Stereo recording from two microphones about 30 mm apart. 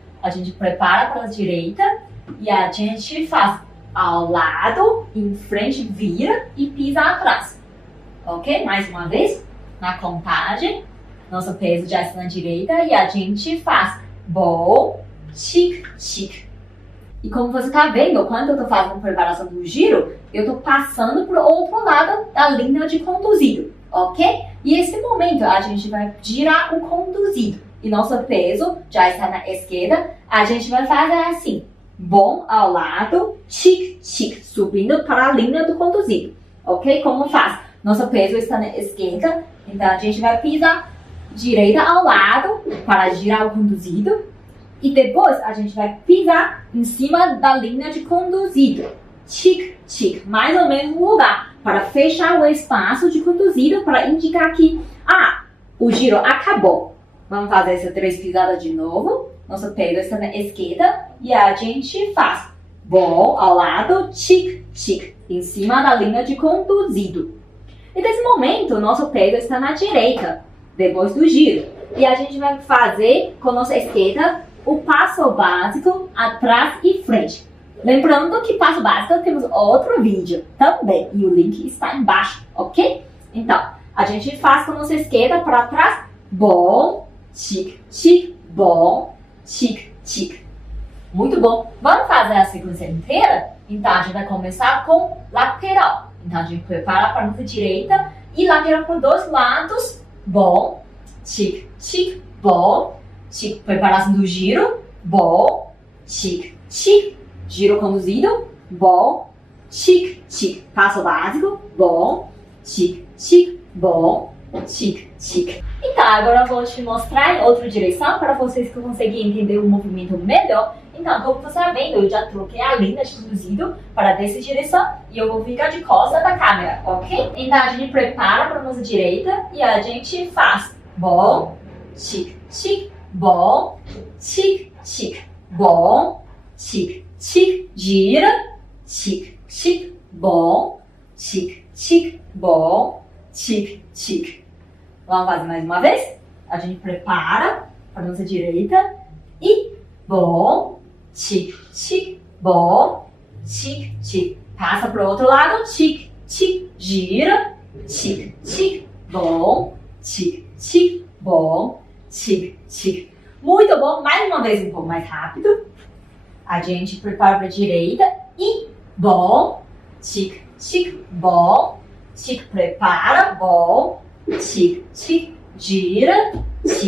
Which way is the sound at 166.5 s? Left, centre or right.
Centre.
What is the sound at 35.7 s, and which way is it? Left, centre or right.
A woman's voice, centre.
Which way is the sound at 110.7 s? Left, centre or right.
Centre.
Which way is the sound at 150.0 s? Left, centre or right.
Centre.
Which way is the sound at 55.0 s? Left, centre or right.
Centre.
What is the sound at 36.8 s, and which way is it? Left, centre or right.
Speech, centre.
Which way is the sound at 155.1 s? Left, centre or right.
Centre.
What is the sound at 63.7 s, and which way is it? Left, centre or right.
A child's voice, centre.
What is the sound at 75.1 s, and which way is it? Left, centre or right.
A woman's voice, left.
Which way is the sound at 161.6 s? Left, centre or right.
Centre.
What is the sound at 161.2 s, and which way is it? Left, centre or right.
Speech, centre.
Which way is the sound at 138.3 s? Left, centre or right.
Right.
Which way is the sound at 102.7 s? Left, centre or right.
Centre.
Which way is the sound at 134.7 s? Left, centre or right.
Centre.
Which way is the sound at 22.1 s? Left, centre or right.
Centre.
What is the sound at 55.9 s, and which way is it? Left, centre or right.
A woman's voice, centre.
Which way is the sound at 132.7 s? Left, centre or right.
Centre.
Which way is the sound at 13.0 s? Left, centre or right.
Centre.